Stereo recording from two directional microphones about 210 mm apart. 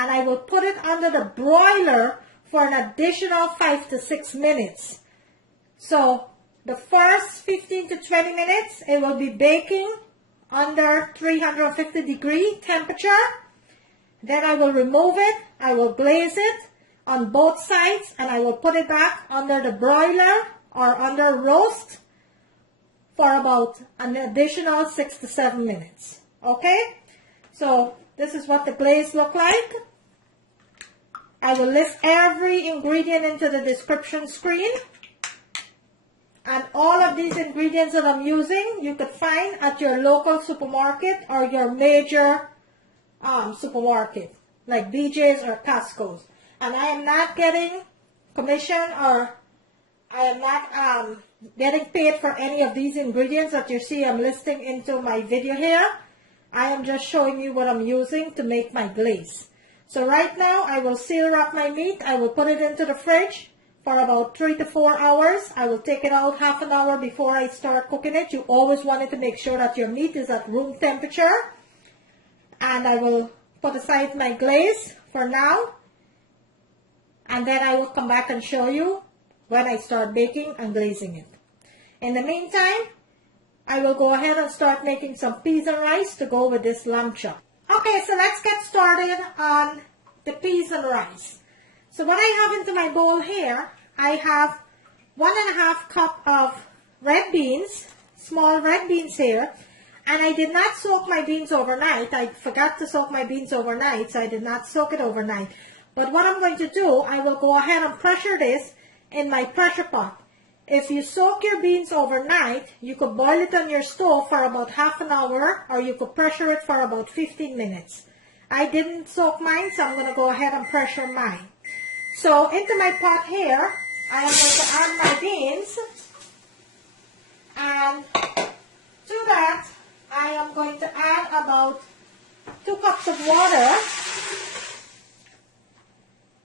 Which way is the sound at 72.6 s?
50° right (ahead or behind).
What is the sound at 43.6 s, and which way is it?
A woman's voice, 45° right (ahead or behind).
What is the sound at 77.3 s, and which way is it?
A woman's voice, 50° right (ahead or behind).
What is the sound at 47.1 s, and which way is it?
A woman's voice, 45° right (ahead or behind).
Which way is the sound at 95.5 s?
45° right (ahead or behind).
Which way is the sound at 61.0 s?
45° right (ahead or behind).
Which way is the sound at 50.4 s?
45° right (ahead or behind).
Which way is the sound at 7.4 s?
40° right (ahead or behind).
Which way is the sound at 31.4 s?
40° right (ahead or behind).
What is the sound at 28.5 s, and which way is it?
A woman's voice, 45° right (ahead or behind).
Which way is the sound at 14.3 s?
40° right (ahead or behind).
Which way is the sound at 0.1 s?
40° right (ahead or behind).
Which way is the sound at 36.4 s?
40° right (ahead or behind).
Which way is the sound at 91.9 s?
50° right (ahead or behind).